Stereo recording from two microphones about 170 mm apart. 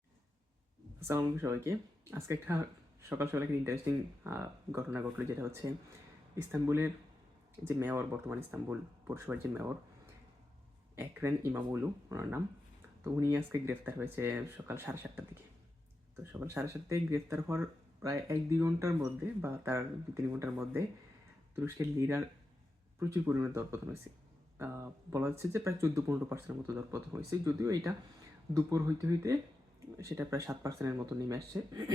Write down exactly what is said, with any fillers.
আসসালামু আলাইকুম সবাইকে। আজকে একটা সকাল সকাল একটা ইন্টারেস্টিং ঘটনা ঘটলো, যেটা হচ্ছে ইস্তাম্বুলের যে মেয়র, বর্তমান ইস্তাম্বুল পৌরসভার যে মেয়র একরেন ইমামোগলু ওনার নাম, তো উনি আজকে গ্রেফতার হয়েছে সকাল সাড়ে সাতটার দিকে। তো সকাল সাড়ে সাতটায় গ্রেফতার হওয়ার প্রায় এক দুই ঘন্টার মধ্যে বা তার দু তিন ঘন্টার মধ্যে তুরস্কের লিরার প্রচুর পরিমাণে দরপতন হয়েছে। বলা যাচ্ছে যে প্রায় চোদ্দো পনেরো পার্সেন্টের মতো দরপতন হয়েছে, যদিও এটা দুপুর হইতে হইতে সেটা প্রায় সাত পার্সেন্টের মতো নেমে আসছে।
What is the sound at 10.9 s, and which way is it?
Speech, 15° right (ahead or behind).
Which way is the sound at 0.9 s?
15° right (ahead or behind).